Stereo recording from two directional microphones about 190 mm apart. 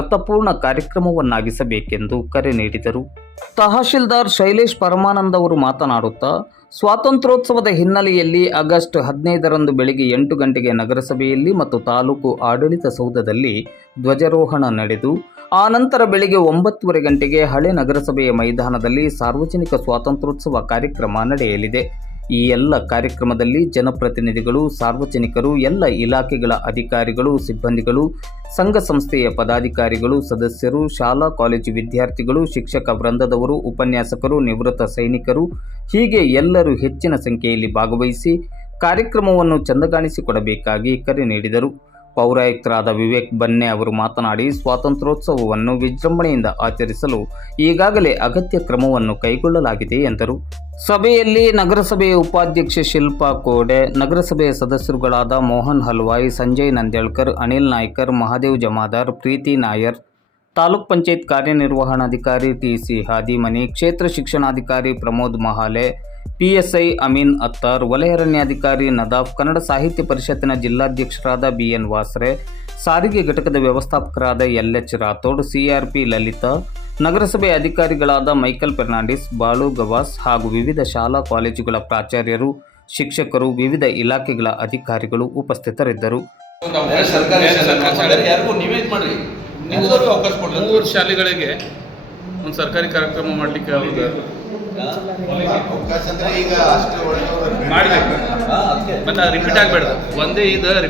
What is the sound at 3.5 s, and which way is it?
Speech, 35° left (ahead or behind).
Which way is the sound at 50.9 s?
30° left (ahead or behind).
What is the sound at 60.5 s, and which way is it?
Speech, 25° left (ahead or behind).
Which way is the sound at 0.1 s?
10° left (ahead or behind).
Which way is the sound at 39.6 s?
15° left (ahead or behind).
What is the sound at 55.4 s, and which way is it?
Speech, 15° left (ahead or behind).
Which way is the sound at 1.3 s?
10° left (ahead or behind).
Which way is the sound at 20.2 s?
15° left (ahead or behind).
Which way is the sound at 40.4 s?
15° left (ahead or behind).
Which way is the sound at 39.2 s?
5° left (ahead or behind).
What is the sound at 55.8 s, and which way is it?
Speech, 30° left (ahead or behind).